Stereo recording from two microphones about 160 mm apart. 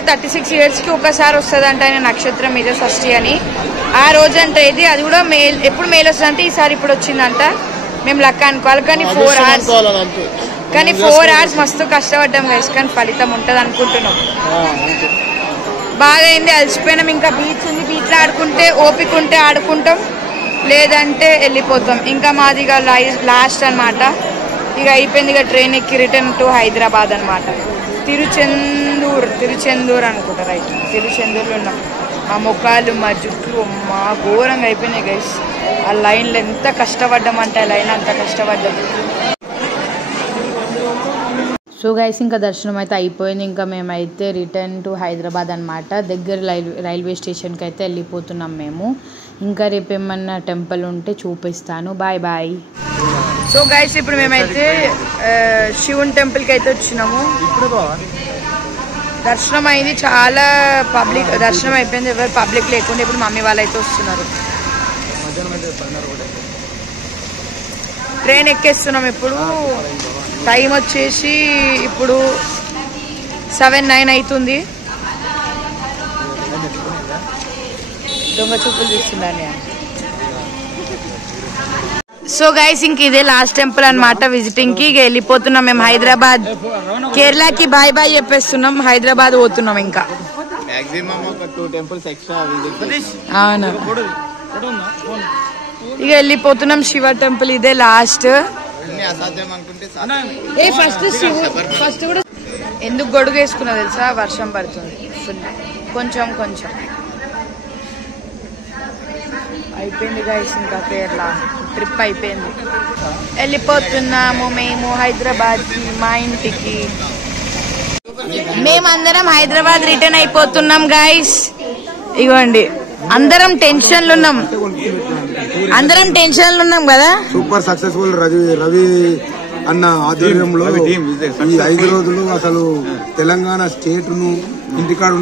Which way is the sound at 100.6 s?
55° left (ahead or behind).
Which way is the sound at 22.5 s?
5° left (ahead or behind).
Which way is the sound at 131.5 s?
25° left (ahead or behind).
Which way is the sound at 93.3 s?
35° left (ahead or behind).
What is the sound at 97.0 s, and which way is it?
A man's voice, 35° left (ahead or behind).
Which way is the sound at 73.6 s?
5° right (ahead or behind).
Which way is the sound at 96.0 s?
5° right (ahead or behind).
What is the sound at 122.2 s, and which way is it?
A woman's voice, 10° left (ahead or behind).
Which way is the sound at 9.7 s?
30° left (ahead or behind).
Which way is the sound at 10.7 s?
5° right (ahead or behind).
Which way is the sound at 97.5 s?
15° left (ahead or behind).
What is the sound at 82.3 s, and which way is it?
A woman's voice, centre (ahead or behind).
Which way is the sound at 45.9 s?
5° right (ahead or behind).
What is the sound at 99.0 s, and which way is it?
A man's voice, 90° left.